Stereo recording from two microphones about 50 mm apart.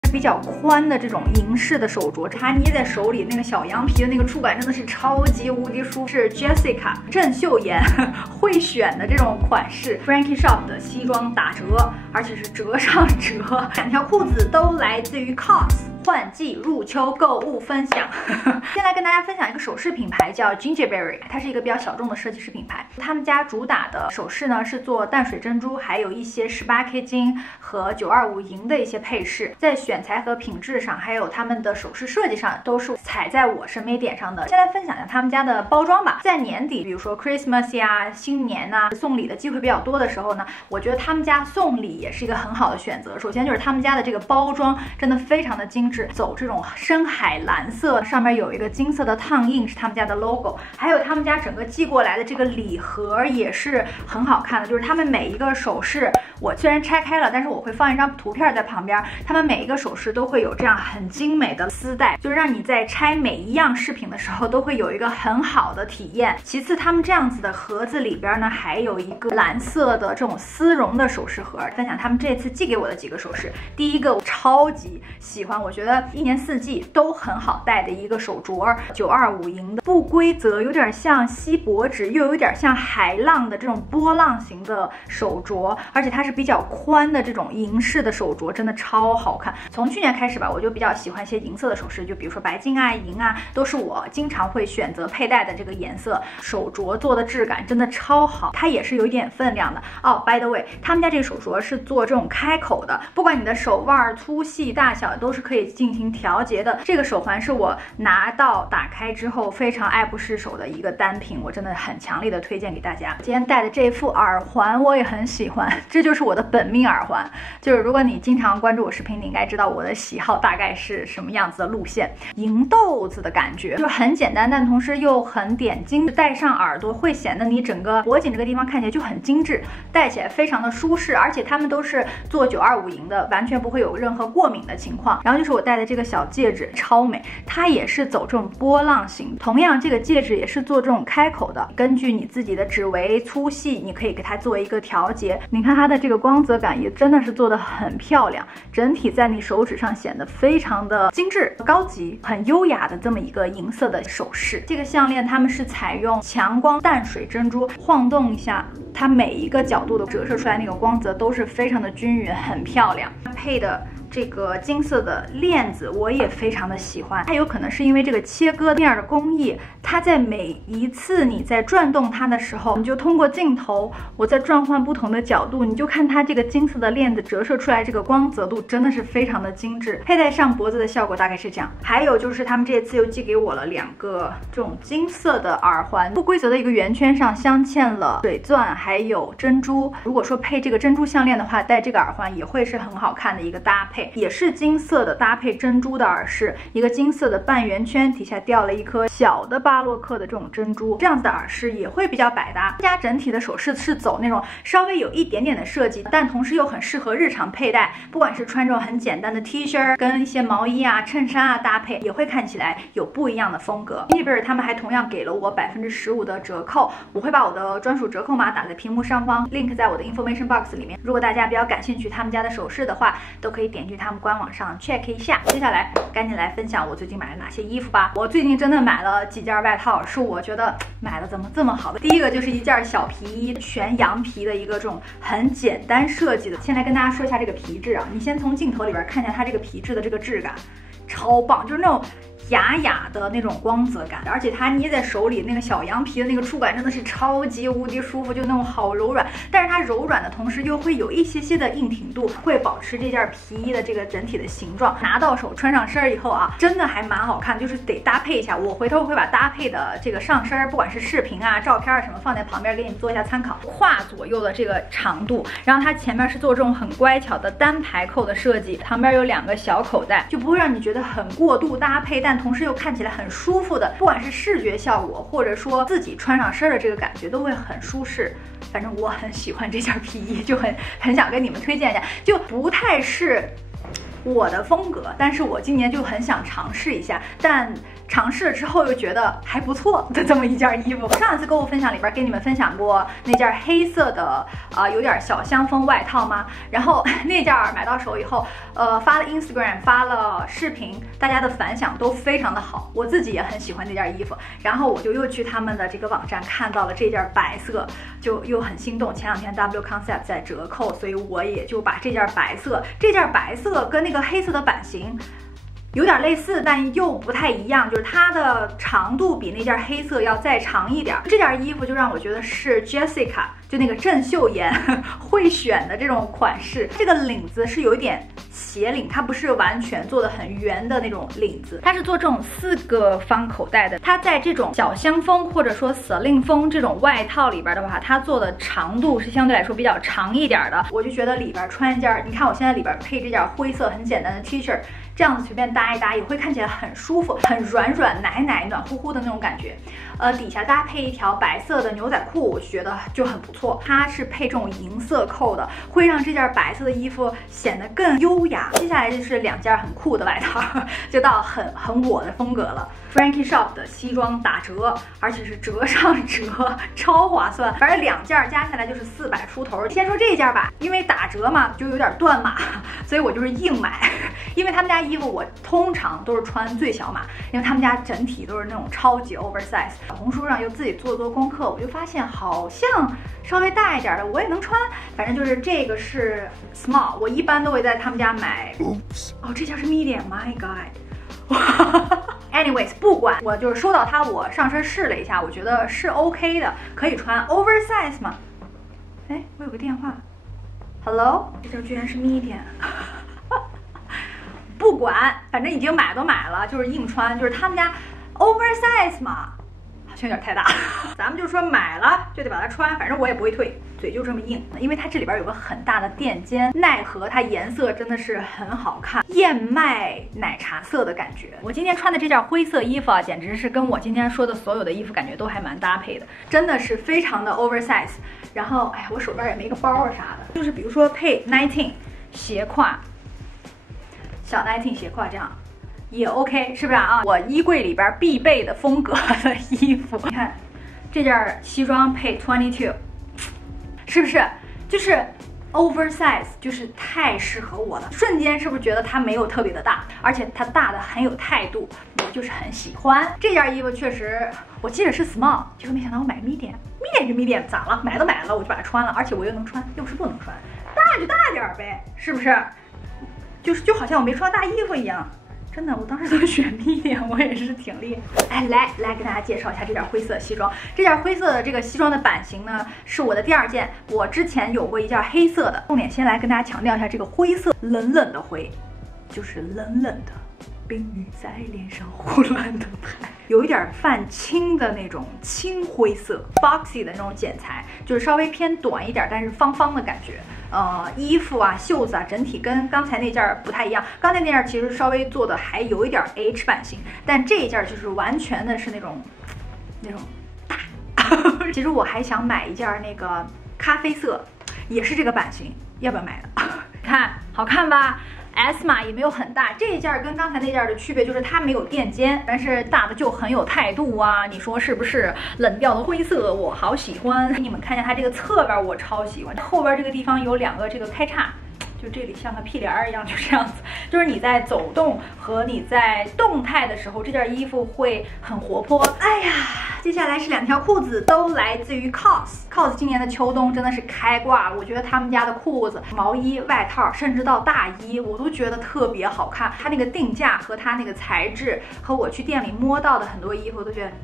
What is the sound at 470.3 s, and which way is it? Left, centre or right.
A woman's voice, left.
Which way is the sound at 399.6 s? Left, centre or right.
Centre.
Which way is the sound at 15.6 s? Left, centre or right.
Centre.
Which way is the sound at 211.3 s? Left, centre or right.
Centre.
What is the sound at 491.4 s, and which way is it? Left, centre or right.
A woman's voice, centre.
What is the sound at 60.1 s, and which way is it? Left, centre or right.
A woman's voice, centre.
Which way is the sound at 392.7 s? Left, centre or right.
Centre.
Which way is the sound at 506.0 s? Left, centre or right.
Centre.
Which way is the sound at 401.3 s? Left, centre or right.
Left.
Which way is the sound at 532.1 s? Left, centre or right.
Centre.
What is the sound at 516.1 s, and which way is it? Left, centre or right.
A woman's voice, centre.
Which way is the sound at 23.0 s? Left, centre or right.
Centre.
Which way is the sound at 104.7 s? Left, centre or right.
Centre.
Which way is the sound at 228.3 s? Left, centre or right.
Centre.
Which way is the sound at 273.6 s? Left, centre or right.
Centre.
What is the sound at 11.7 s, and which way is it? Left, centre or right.
Speech, centre.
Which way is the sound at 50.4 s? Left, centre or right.
Left.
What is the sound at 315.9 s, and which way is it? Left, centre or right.
A woman's voice, centre.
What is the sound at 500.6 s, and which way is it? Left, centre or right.
Music, centre.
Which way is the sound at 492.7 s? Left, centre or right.
Centre.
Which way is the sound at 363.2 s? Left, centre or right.
Centre.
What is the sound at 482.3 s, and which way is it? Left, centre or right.
A woman's voice, centre.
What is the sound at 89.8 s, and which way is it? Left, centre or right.
A woman's voice, centre.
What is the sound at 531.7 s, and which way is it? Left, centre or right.
A woman's voice, left.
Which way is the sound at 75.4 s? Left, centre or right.
Centre.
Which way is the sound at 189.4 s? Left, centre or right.
Centre.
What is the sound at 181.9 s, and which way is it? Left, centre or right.
A woman's voice, centre.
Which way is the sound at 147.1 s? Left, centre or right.
Centre.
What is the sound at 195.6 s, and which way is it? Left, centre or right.
A woman's voice, right.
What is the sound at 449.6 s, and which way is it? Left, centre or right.
A woman's voice, centre.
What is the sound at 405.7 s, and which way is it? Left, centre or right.
A woman's voice, left.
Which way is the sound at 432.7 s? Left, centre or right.
Centre.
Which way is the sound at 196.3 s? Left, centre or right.
Centre.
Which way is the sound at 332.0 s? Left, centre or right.
Centre.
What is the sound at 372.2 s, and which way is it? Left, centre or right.
A woman's voice, centre.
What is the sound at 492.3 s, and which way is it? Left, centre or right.
A woman's voice, centre.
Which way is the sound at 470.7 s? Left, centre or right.
Centre.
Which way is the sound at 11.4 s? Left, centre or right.
Centre.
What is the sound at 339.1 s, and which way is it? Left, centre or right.
Speech, right.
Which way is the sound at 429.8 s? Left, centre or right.
Right.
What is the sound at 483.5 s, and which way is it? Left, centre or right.
A woman's voice, centre.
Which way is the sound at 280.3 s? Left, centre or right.
Centre.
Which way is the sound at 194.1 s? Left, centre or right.
Centre.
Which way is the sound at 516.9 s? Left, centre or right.
Centre.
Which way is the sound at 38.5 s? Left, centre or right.
Centre.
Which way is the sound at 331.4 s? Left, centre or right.
Centre.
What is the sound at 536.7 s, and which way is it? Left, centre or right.
A woman's voice, centre.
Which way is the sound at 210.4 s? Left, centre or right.
Centre.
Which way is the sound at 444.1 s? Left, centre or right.
Left.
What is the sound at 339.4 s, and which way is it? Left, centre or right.
A woman's voice, centre.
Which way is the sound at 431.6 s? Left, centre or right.
Left.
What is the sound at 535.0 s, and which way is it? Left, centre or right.
A woman's voice, centre.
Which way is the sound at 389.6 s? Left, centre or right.
Centre.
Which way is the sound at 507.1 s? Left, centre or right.
Centre.